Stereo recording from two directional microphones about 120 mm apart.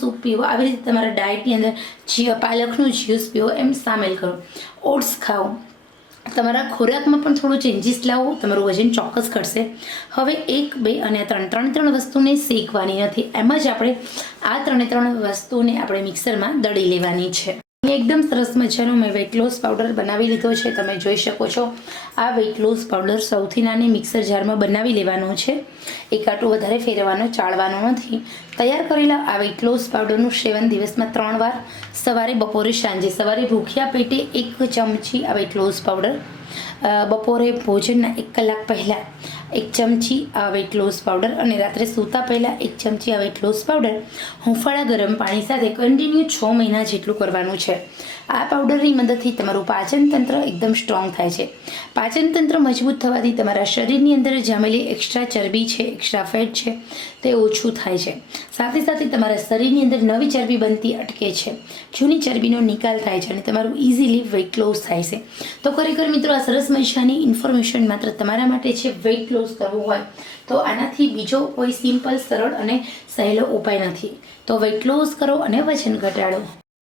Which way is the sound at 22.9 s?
45° left (ahead or behind).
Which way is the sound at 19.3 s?
35° left (ahead or behind).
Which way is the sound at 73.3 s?
40° left (ahead or behind).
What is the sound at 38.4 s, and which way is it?
A woman's voice, 40° left (ahead or behind).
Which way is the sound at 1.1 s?
45° left (ahead or behind).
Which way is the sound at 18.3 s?
45° left (ahead or behind).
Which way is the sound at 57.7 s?
45° left (ahead or behind).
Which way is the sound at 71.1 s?
Centre (ahead or behind).